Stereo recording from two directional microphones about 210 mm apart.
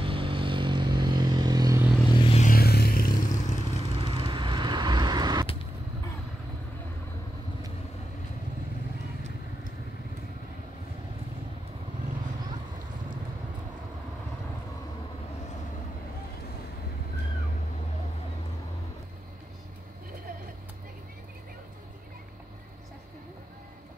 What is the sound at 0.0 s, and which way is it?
Vehicle, 25° right (ahead or behind).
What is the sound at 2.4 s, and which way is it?
Vehicle, 45° left (ahead or behind).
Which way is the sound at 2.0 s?
25° left (ahead or behind).